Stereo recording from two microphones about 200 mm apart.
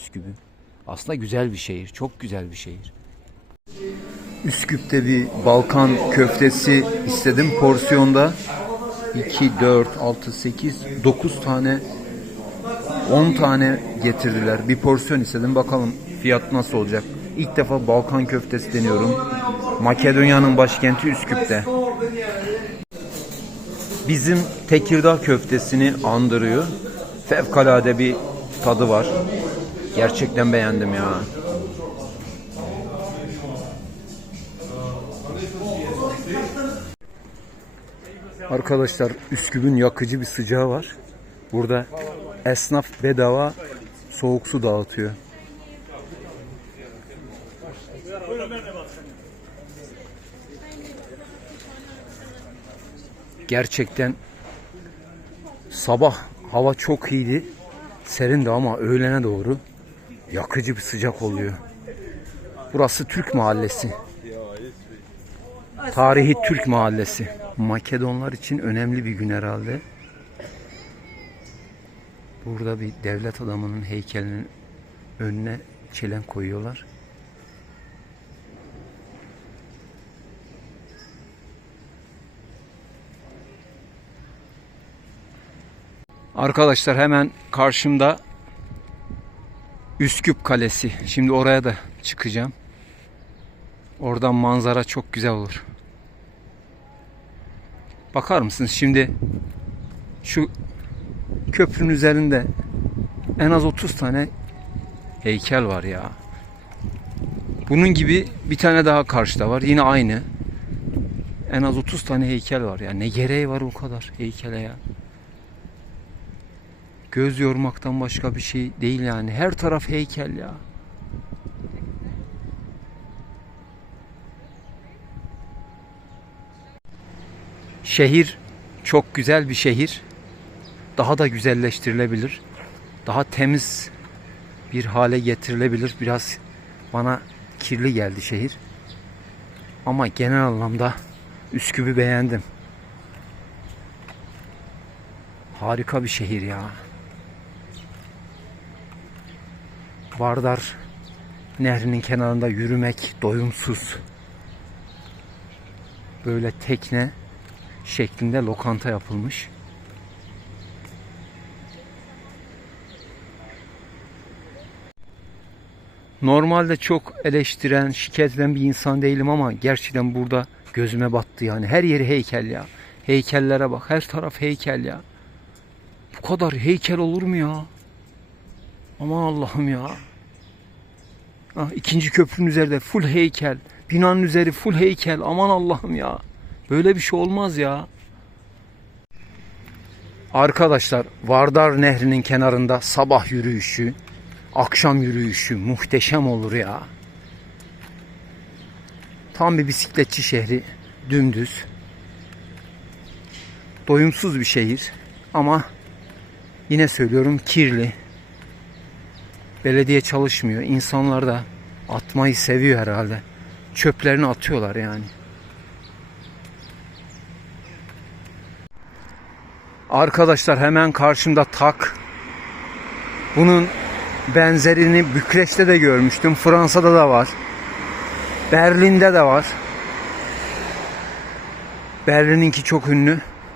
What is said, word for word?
Üsküp'ü. Aslında güzel bir şehir, çok güzel bir şehir. Üsküp'te bir Balkan köftesi istedim porsiyonda. iki, dört, altı, sekiz, dokuz tane, on tane getirdiler. Bir porsiyon istedim, bakalım fiyat nasıl olacak. İlk defa Balkan köftesi deniyorum. Makedonya'nın başkenti Üsküp'te. Bizim Tekirdağ köftesini andırıyor. Fevkalade bir tadı var. Gerçekten beğendim ya. Arkadaşlar, Üsküp'ün yakıcı bir sıcağı var. Burada esnaf bedava soğuk su dağıtıyor. Gerçekten sabah hava çok iyiydi. Serindi ama öğlene doğru yakıcı bir sıcak oluyor. Burası Türk mahallesi. Tarihi Türk mahallesi. Makedonlar için önemli bir gün herhalde. Burada bir devlet adamının heykelinin önüne çelen koyuyorlar. Arkadaşlar, hemen karşımda Üsküp Kalesi. Şimdi oraya da çıkacağım. Oradan manzara çok güzel olur. Bakar mısınız? Şimdi şu köprünün üzerinde en az otuz tane heykel var ya. Bunun gibi bir tane daha karşıda var. Yine aynı. En az otuz tane heykel var ya. Ne gereği var o kadar heykele ya. Göz yormaktan başka bir şey değil yani. Her taraf heykel ya. Şehir çok güzel bir şehir. Daha da güzelleştirilebilir. Daha temiz bir hale getirilebilir. Biraz bana kirli geldi şehir. Ama genel anlamda Üsküp'ü beğendim. Harika bir şehir ya. Vardar Nehri'nin kenarında yürümek doyumsuz. Böyle tekne şeklinde lokanta yapılmış. Normalde çok eleştiren, şikayet eden bir insan değilim ama gerçekten burada gözüme battı yani. Her yeri heykel ya. Heykellere bak. Her taraf heykel ya. Bu kadar heykel olur mu ya? Aman Allah'ım ya. Ah, ikinci köprünün üzerinde full heykel. Binanın üzeri full heykel. Aman Allah'ım ya. Böyle bir şey olmaz ya. Arkadaşlar, Vardar Nehri'nin kenarında sabah yürüyüşü, akşam yürüyüşü muhteşem olur ya. Tam bir bisikletçi şehri, dümdüz. Doyumsuz bir şehir ama yine söylüyorum kirli. Belediye çalışmıyor. İnsanlar da atmayı seviyor herhalde. Çöplerini atıyorlar yani. Arkadaşlar, hemen karşımda Tak. Bunun benzerini Bükreş'te de görmüştüm. Fransa'da da var. Berlin'de de var. Berlin'inki çok ünlü.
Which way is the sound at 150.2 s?
10° left (ahead or behind).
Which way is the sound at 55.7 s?
20° left (ahead or behind).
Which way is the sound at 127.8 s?
5° left (ahead or behind).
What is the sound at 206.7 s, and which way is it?
Speech, 15° left (ahead or behind).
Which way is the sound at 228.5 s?
10° left (ahead or behind).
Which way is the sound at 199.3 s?
15° left (ahead or behind).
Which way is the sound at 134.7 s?
5° left (ahead or behind).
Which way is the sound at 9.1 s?
25° left (ahead or behind).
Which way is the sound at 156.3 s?
10° left (ahead or behind).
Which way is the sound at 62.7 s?
15° left (ahead or behind).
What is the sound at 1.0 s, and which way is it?
Speech, 5° left (ahead or behind).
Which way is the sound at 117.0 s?
10° left (ahead or behind).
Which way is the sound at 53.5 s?
5° left (ahead or behind).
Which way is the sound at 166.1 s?
5° left (ahead or behind).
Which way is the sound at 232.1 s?
10° left (ahead or behind).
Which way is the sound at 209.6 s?
10° left (ahead or behind).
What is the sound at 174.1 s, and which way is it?
Speech, 5° right (ahead or behind).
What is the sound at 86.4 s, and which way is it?
Speech, 5° left (ahead or behind).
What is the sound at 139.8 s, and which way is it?
Speech, 10° left (ahead or behind).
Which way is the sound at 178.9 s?
5° left (ahead or behind).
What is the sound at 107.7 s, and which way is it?
Speech, 5° right (ahead or behind).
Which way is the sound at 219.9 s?
15° left (ahead or behind).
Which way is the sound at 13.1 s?
15° left (ahead or behind).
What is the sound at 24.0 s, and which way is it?
Speech, 5° left (ahead or behind).